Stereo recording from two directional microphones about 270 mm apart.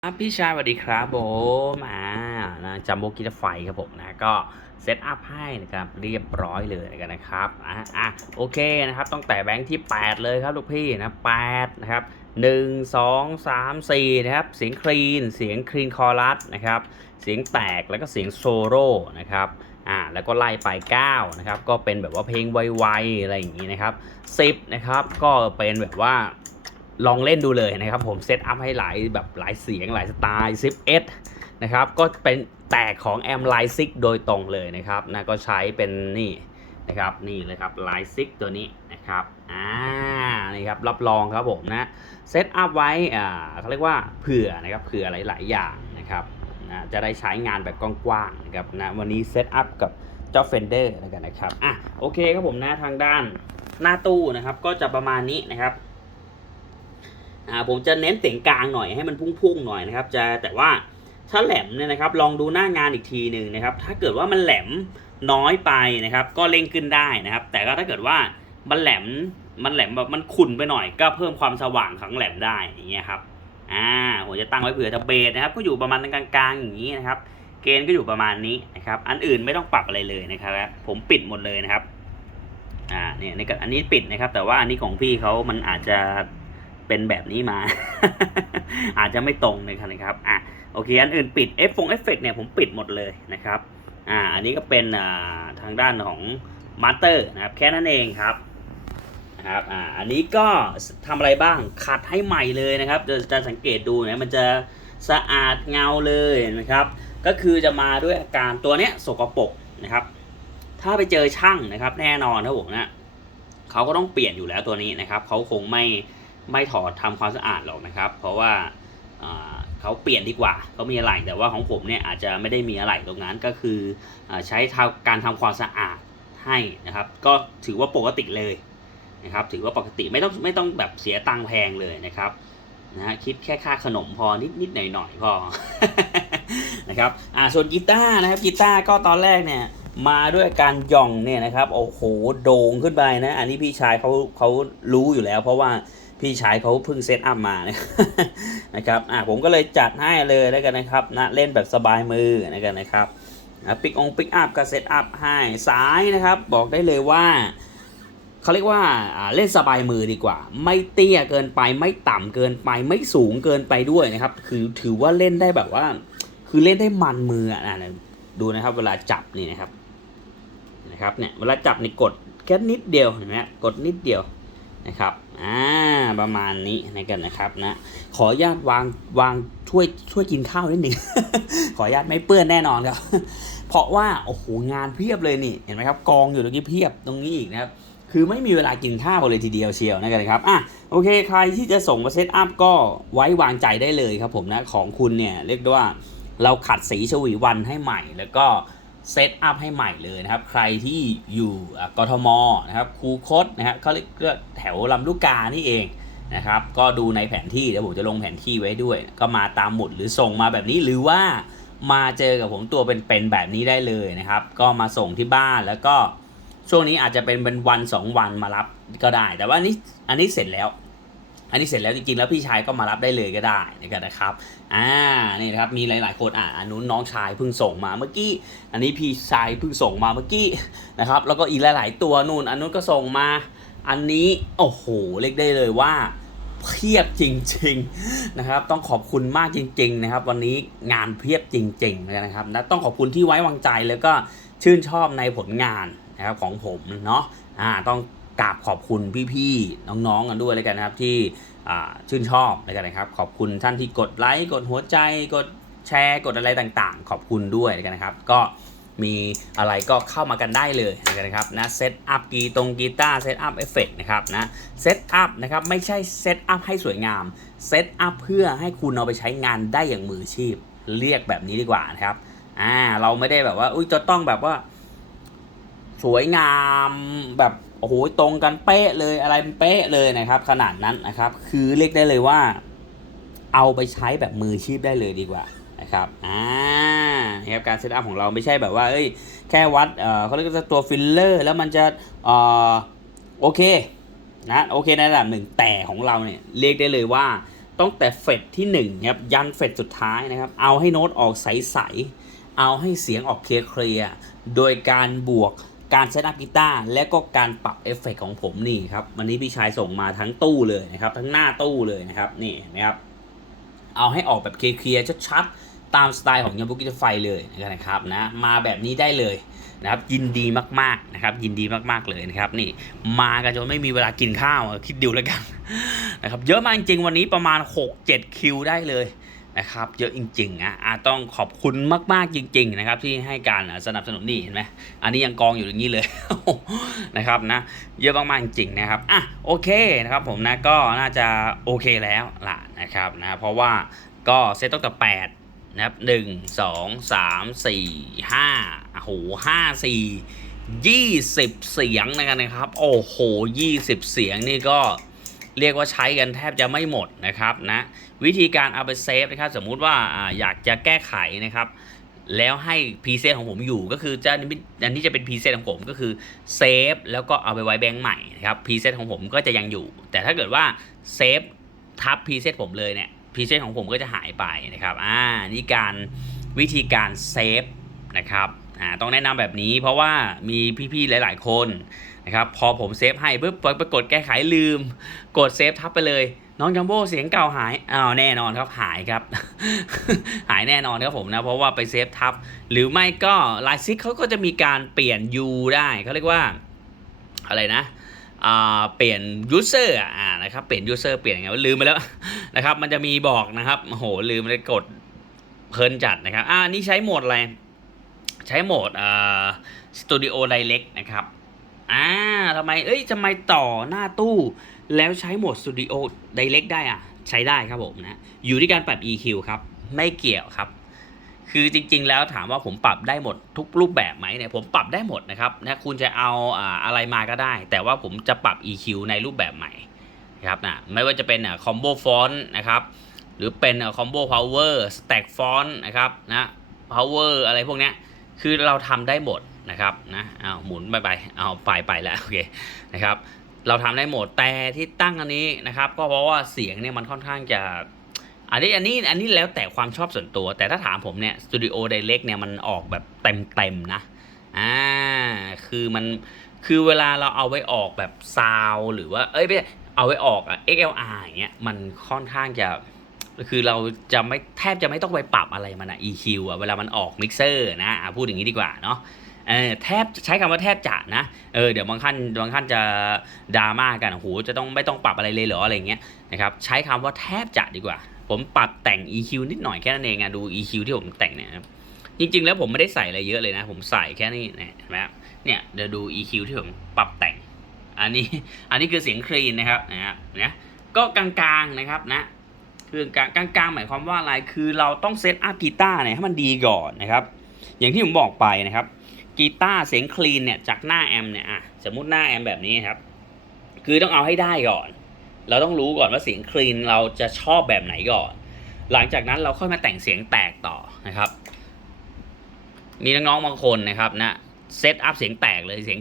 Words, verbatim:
ครับพี่ชายสวัสดีครับผมอ่านะจัมโบ้กินไฟครับผมนะก็เซตอัพให้นะครับเรียบร้อยเลยกันนะครับอ่าอ่ะโอเคนะครับต้องแต่แบงค์ที่แปดเลยครับลูกพี่นะแปดนะครับหนึ่ง สอง สาม สี่นะครับเสียงคลีนเสียงคลีนคอรัสนะครับเสียงแตกแล้วก็เสียงโซโล่นะครับอ่าแล้วก็ไล่ไปเก้านะครับก็เป็นแบบว่าเพลงไวๆอะไรอย่างงี้นะครับสิบนะครับก็เป็นแบบว่าลองเล่นดูเลยนะครับผมเซตอัพให้หลายแบบหลายเสียงหลายสไตล์สิบเอ็ดนะครับก็เป็นแตกของแอมไลซิกโดยตรงเลยนะครับนะก็ใช้เป็นนี่นะครับนี่เลยครับไลซิกตัวนี้นะครับอ่านี่ครับรับรองครับผมนะเซตอัพไว้อ่าเขาเรียกว่าเผื่อนะครับเผื่อหลายๆอย่างนะครับนะจะได้ใช้งานแบบกว้างๆนะครับนะวันนี้เซตอัพกับเจ้า Fender แล้วกันนะครับอ่ะโอเคครับผมนะทางด้านหน้าตู้นะครับก็จะประมาณนี้นะครับอ่าผมจะเน้นเสียงกลางหน่อยให้มันพุ่งๆหน่อยนะครับจะแต่ว่าถ้าแหลมเนี่ยนะครับลองดูหน้างานอีกทีหนึ่งนะครับถ้าเกิดว่ามันแหลมน้อยไปนะครับก็เร่งขึ้นได้นะครับแต่ก็ถ้าเกิดว่ามันแหลมมันแหลมแบบมันขุ่นไปหน่อยก็เพิ่มความสว่างของแหลมได้อย่างเงี้ยครับอ่าผมจะตั้งไว้เผื่อถ้าเบสนะครับก็อยู่ประมาณกลางๆอย่างนี้นะครับเกณฑ์ก็อยู่ประมาณนี้นะครับอันอื่นไม่ต้องปรับอะไรเลยนะครับผมปิดหมดเลยนะครับอ่าเนี่ยนี่ก็อันนี้ปิดนะครับแต่ว่าอันนี้ของพี่เขามันอาจจะเป็นแบบนี้มา อาจจะไม่ตรงเลยครับอ่ะโอเคอันอื่นปิดเอฟฟงเอฟเฟกต์เนี่ยผมปิดหมดเลยนะครับอ่าอันนี้ก็เป็นอ่าทางด้านของมาสเตอร์นะครับแค่นั้นเองครับนะครับอ่าอันนี้ก็ทำอะไรบ้างขัดให้ใหม่เลยนะครับจะจะสังเกตดูนะมันจะสะอาดเงาเลยนะครับก็คือจะมาด้วยอาการตัวเนี้ยสกปรกนะครับถ้าไปเจอช่างนะครับแน่นอนครับผมนะเขาก็ต้องเปลี่ยนอยู่แล้วตัวนี้นะครับเขาคงไม่ไม่ถอดทำความสะอาดหรอกนะครับเพราะว่าเขาเปลี่ยนดีกว่าเขามีอะไรแต่ว่าของผมเนี่ยอาจจะไม่ได้มีอะไรตรงนั้นก็คือใช้การทำความสะอาดให้นะครับก็ถือว่าปกติเลยนะครับถือว่าปกติไม่ต้องไม่ต้องแบบเสียตังค์แพงเลยนะครับนะฮะคิดแค่ค่าขนมพอนิดนิดหน่อยหน่อยพอ นะครับอ่าส่วนกีตาร์นะครับกีตาร์ก็ตอนแรกเนี่ยมาด้วยการหย่องเนี่ยนะครับโอ้โหโด่งขึ้นไปนะอันนี้พี่ชายเขาเขารู้อยู่แล้วเพราะว่าพี่ชายเขาเพิ่งเซตอัพมานะครับอ่ะผมก็เลยจัดให้เลยแล้วกันนะครับนะเล่นแบบสบายมือแล้วกันนะครับนะปิกองปิกอัพก็เซตอัพให้สายนะครับบอกได้เลยว่าเขาเรียกว่าเล่นสบายมือดีกว่าไม่เตี้ยเกินไปไม่ต่ำเกินไปไม่สูงเกินไปด้วยนะครับคือถือว่าเล่นได้แบบว่าคือเล่นได้มันมืออ่ะนะดูนะครับเวลาจับนี่นะครับนะครับเนี่ยเวลาจับนี่กดแค่นิดเดียวเห็นไหมกดนิดเดียวนะครับอ่าประมาณนี้นะกันนะครับนะขออนุญาตวางวางช่วยช่วยกินข้าวนิดหนึ่ง ขออนุญาตไม่เปื้อนแน่นอนครับ เพราะว่าโอ้โหงานเพียบเลยนี่เห็นไหมครับกองอยู่ตรงนี้เพียบตรงนี้อีกนะครับคือไม่มีเวลากินข้าวเลยทีเดียวเชียวนะกันครับอ่ะโอเคใครที่จะส่งมาเซตอัพก็ไว้วางใจได้เลยครับผมนะของคุณเนี่ยเรียกว่าเราขัดสีฉวีวันให้ใหม่แล้วก็เซตอัพให้ใหม่เลยนะครับใครที่อยู่กทมนะครับคูคตนะครับเขาเรียกแถวลำลูกกานี่เองนะครับก็ดูในแผนที่เดี๋ยวผมจะลงแผนที่ไว้ด้วยก็มาตามหมุดหรือส่งมาแบบนี้หรือว่ามาเจอกับผมตัวเป็นๆแบบนี้ได้เลยนะครับก็มาส่งที่บ้านแล้วก็ช่วงนี้อาจจะเป็นเป็นวันสองวันมารับก็ได้แต่ว่าอันนี้อันนี้เสร็จแล้วอันนี้เสร็จแล้วจริงๆแล้วพี่ชายก็มารับได้เลยก็ได้นะครับอ่านี่นะครับมีหลายๆคนอ่ะอันนู้นน้องชายเพิ่งส่งมาเมื่อกี้อันนี้พี่ชายเพิ่งส่งมาเมื่อกี้นะครับแล้วก็อีกหลายๆตัวนู่นอันนู้นก็ส่งมาอันนี้โอ้โหเรียกได้เลยว่าเพียบจริงๆนะครับต้องขอบคุณมากจริงๆนะครับวันนี้งานเพียบจริงๆนะครับนะต้องขอบคุณที่ไว้วางใจแล้วก็ชื่นชอบในผลงานนะครับของผมเนาะอ่าต้องกราบขอบคุณพี่ๆน้องๆกันด้วยเลยกันนะครับที่ชื่นชอบเลยกันนะครับขอบคุณท่านที่กดไลค์กดหัวใจกดแชร์กดอะไรต่างๆขอบคุณด้วยเลยกันนะครับก็มีอะไรก็เข้ามากันได้เลยนะครับนะเซตอัพกีตรงกีตาร์เซตอัพเอฟเฟกต์นะครับนะเซตอัพนะครับไม่ใช่เซตอัพให้สวยงามเซตอัพเพื่อให้คุณเอาไปใช้งานได้อย่างมืออาชีพเรียกแบบนี้ดีกว่านะครับอ่าเราไม่ได้แบบว่าอุ้ยจะต้องแบบว่า สวยงามแบบโอ้โหตรงกันเป๊ะเลยอะไรเป๊ะเลยนะครับขนาดนั้นนะครับคือเรียกได้เลยว่าเอาไปใช้แบบมืออาชีพได้เลยดีกว่านะครับอ่าครับการเซตอัพของเราไม่ใช่แบบว่าเอ้ยแค่วัดเอ่อเขาเรียกว่าตัวฟิลเลอร์แล้วมันจะเอ่อโอเคนะโอเคในระดับหนึ่งแต่ของเราเนี่ยเรียกได้เลยว่าต้องแต่เฟดที่หนึ่งครับยันเฟดสุดท้ายนะครับเอาให้โน้ตออกใสๆเอาให้เสียงออกเคลียร์โดยการบวกการเซตอัพกีตาร์และก็การปรับเอฟเฟกต์ของผมนี่ครับวันนี้พี่ชายส่งมาทั้งตู้เลยนะครับทั้งหน้าตู้เลยนะครับนี่นะครับเอาให้ออกแบบเคลียร์ชัดๆตามสไตล์ของยาบุกิไฟเลยนะครับนะมาแบบนี้ได้เลยนะครับยินดีมากๆนะครับยินดีมากๆเลยนะครับนี่มากันจนไม่มีเวลากินข้าวคิดดูแล้วกันนะครับเยอะมากจริงวันนี้ประมาณ หกเจ็ด คิวได้เลยนะครับเยอะจริงๆอ่ะต้องขอบคุณมากๆจริงๆนะครับที่ให้การสนับสนุนนี่เห็นไหมอันนี้ยังกองอยู่อย่างนี้เลย นะครับนะเยอะมากๆจริงๆนะครับอ่ะโอเคนะครับผมนะก็น่าจะโอเคแล้วล่ะนะครับนะเพราะว่าก็เซตตั้งแต่แปดนะครับหนึ่ง สอง สาม สี่ ห้าโอ้โหห้า สี่ ยี่สิบเสียงนะครับโอ้โหยี่สิบเสียงนี่ก็เรียกว่าใช้กันแทบจะไม่หมดนะครับนะวิธีการเอาไปเซฟนะครับสมมุติว่าอ่าอยากจะแก้ไขนะครับแล้วให้พรีเซตของผมอยู่ก็คือจะอันนี้จะเป็นพรีเซตของผมก็คือเซฟแล้วก็เอาไปไว้แบงค์ใหม่นะครับพรีเซตของผมก็จะยังอยู่แต่ถ้าเกิดว่าเซฟทับพรีเซตผมเลยเนี่ยพรีเซตของผมก็จะหายไปนะครับอ่านี่การวิธีการเซฟนะครับอ่าต้องแนะนำแบบนี้เพราะว่ามีพี่ๆหลายๆคนนะครับพอผมเซฟให้ปุ๊บไปกดแก้ไขลืมกดเซฟทับไปเลยน้องจัมโบ้เสียงเก่าหายอ้าวแน่นอนครับหายครับ หายแน่นอนครับผมนะเพราะว่าไปเซฟทับหรือไม่ก็ไลน์ซิกเขาก็จะมีการเปลี่ยน U ได้เขาเรียกว่าอะไรนะอ่าเปลี่ยน user อ่านะครับเปลี่ยน user เปลี่ยนยังไงลืมไปแล้วนะครับมันจะมีบอกนะครับโอ้โหลืมไปกดเพลินจัดนะครับอ่านี่ใช้โหมดอะไรใช้โหมดอ่า Studio Direct นะครับอ่าทำไมเอ้ยทำไมต่อหน้าตู้แล้วใช้โหมด Studio Direct ได้อ่ะใช้ได้ครับผมนะอยู่ที่การปรับ อี คิว ครับไม่เกี่ยวครับคือจริงๆแล้วถามว่าผมปรับได้หมดทุกรูปแบบไหมเนี่ยผมปรับได้หมดนะครับนะคุณจะเอาอ่าอะไรมาก็ได้แต่ว่าผมจะปรับ อี คิว ในรูปแบบใหม่ครับนะไม่ว่าจะเป็นอ่ะ Combo Font นะครับหรือเป็นอ่ะ Combo Power Stack Font นะครับนะ Power อะไรพวกเนี้ยคือเราทำได้หมดนะครับนะเอาหมุนไปไปเอาไปไปแล้วโอเคนะครับเราทำได้หมดแต่ที่ตั้งอันนี้นะครับก็เพราะว่าเสียงเนี่ยมันค่อนข้างจะอันนี้อันนี้อันนี้แล้วแต่ความชอบส่วนตัวแต่ถ้าถามผมเนี่ย Studio Direct เนี่ยมันออกแบบเต็มๆนะอ่าคือมันคือเวลาเราเอาไว้ออกแบบซาวหรือว่าเอ้ยไม่เอาไว้ออกอ่ะ เอ็กซ์ แอล อาร์ อย่างเงี้ยมันค่อนข้างจะคือเราจะไม่แทบจะไม่ต้องไปปรับอะไรมันอ่ะ อี คิว อ่ะเวลามันออกมิกเซอร์นะพูดอย่างนี้ดีกว่าเนาะเออแทบใช้คำว่าแทบจะนะเออเดี๋ยวบางท่านบางท่านจะดราม่ากันโอ้โหจะต้องไม่ต้องปรับอะไรเลยเหรออะไรเงี้ยนะครับใช้คำว่าแทบจะดีกว่าผมปรับแต่ง อี คิว นิดหน่อยแค่นั้นเองอ่ะดู อี คิว ที่ผมแต่งเนี่ยจริงๆแล้วผมไม่ได้ใส่อะไรเยอะเลยนะผมใส่แค่นี้เนี่ยเห็นไหมเนี่ยเดี๋ยวดู อี คิว ที่ผมปรับแต่งอันนี้อันนี้คือเสียงคลีนนะครับนะครับเนี่ยก็กลางๆนะครับนะคือกลางๆหมายความว่าอะไรคือเราต้องเซตอัพกีตาร์เนี่ยให้มันดีก่อนนะครับอย่างที่ผมบอกไปนะครับกีตาร์เสียงคลีนเนี่ยจากหน้าแอมเนี่ยอ่ะสมมุติหน้าแอมแบบนี้ครับคือต้องเอาให้ได้ก่อนเราต้องรู้ก่อนว่าเสียงคลีนเราจะชอบแบบไหนก่อนหลังจากนั้นเราค่อยมาแต่งเสียงแตกต่อนะครับมีน้องๆบางคนนะครับนะเซตอัพเสียงแตกเลยเสียง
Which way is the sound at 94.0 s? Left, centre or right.
Centre.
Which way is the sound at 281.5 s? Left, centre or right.
Centre.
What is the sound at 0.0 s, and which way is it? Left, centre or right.
Speech, centre.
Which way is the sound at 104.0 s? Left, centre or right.
Centre.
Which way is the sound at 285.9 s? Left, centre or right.
Centre.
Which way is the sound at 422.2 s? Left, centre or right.
Centre.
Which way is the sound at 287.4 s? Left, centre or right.
Centre.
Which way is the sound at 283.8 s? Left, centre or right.
Centre.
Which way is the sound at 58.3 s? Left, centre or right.
Centre.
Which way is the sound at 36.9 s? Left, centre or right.
Centre.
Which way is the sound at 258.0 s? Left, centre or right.
Centre.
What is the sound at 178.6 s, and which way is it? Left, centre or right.
Speech, centre.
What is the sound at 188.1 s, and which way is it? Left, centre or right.
Speech, centre.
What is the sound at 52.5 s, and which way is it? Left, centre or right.
Speech, centre.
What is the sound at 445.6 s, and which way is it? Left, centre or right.
Speech, centre.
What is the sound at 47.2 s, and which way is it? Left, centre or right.
Speech, centre.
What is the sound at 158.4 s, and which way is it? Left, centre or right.
Speech, centre.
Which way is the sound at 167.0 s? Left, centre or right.
Centre.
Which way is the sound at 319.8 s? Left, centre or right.
Centre.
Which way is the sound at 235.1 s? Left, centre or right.
Centre.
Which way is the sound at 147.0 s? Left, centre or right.
Centre.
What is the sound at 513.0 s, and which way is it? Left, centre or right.
Speech, centre.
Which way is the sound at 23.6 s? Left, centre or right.
Centre.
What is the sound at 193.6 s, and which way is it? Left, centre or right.
Speech, centre.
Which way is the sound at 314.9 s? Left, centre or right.
Left.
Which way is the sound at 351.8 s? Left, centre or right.
Centre.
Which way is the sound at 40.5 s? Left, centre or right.
Centre.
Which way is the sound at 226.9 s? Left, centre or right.
Centre.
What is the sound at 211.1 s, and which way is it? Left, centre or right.
Speech, centre.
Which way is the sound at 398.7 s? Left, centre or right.
Centre.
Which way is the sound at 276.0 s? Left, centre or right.
Centre.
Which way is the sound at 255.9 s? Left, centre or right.
Centre.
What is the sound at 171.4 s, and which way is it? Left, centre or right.
Speech, left.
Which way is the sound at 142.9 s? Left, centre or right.
Centre.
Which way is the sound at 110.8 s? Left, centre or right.
Centre.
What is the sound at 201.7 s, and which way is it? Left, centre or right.
Speech, centre.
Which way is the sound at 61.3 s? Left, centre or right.
Centre.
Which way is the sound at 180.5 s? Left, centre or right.
Centre.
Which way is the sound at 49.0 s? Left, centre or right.
Centre.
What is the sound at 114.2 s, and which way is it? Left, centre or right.
Speech, centre.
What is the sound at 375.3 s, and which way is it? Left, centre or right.
Speech, centre.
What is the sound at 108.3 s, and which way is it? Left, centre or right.
Speech, centre.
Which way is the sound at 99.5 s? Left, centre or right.
Centre.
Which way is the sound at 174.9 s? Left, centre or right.
Centre.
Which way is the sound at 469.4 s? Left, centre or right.
Centre.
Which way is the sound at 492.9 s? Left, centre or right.
Centre.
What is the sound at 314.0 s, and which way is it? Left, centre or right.
Speech, centre.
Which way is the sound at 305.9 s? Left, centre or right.
Centre.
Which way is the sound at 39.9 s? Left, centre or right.
Centre.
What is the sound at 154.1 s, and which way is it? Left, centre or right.
Speech, centre.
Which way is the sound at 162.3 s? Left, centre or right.
Centre.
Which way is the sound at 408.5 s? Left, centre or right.
Centre.